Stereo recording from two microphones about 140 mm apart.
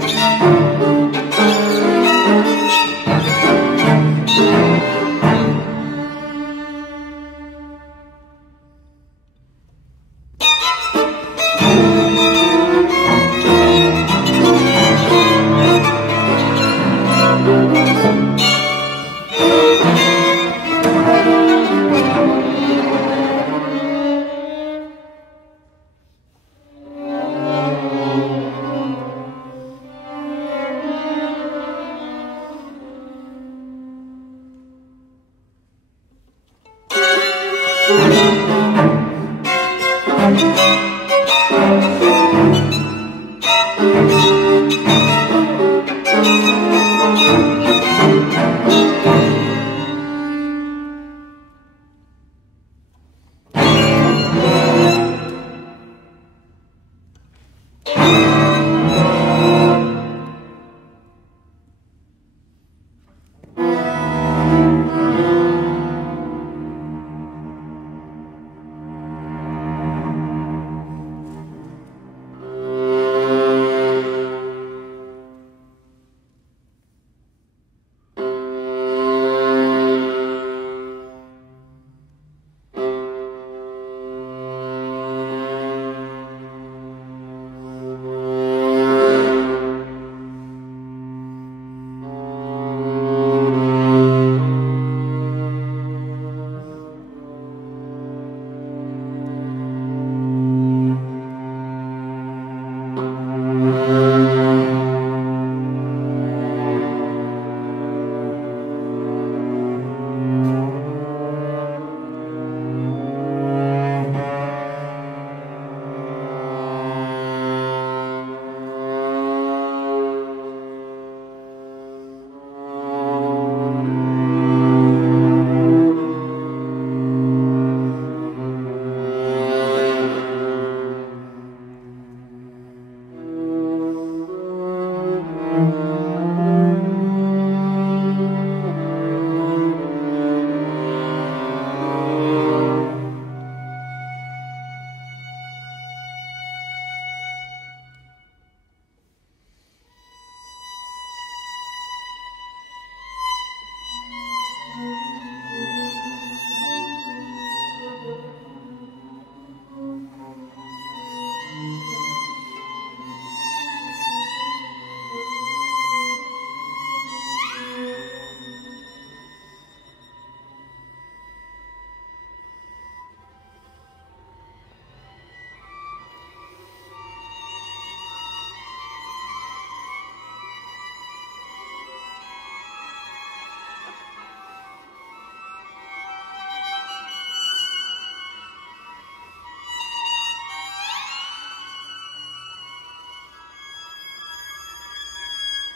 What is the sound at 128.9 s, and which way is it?
Foghorn, 30° right (ahead or behind).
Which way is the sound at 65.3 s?
30° right (ahead or behind).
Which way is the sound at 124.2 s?
5° right (ahead or behind).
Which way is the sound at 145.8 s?
25° left (ahead or behind).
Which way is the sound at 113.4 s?
Centre (ahead or behind).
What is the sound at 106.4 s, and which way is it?
Music, 30° right (ahead or behind).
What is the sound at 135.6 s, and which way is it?
Music, 30° right (ahead or behind).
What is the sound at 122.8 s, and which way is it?
Music, 35° right (ahead or behind).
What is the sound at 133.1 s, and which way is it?
Cello, 35° right (ahead or behind).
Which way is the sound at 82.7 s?
35° right (ahead or behind).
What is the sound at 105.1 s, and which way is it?
Music, 5° right (ahead or behind).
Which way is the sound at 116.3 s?
30° right (ahead or behind).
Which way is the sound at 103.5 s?
25° right (ahead or behind).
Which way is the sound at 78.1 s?
30° right (ahead or behind).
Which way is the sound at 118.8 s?
30° right (ahead or behind).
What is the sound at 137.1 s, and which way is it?
Music, 30° right (ahead or behind).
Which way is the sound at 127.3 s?
30° right (ahead or behind).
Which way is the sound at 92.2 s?
30° right (ahead or behind).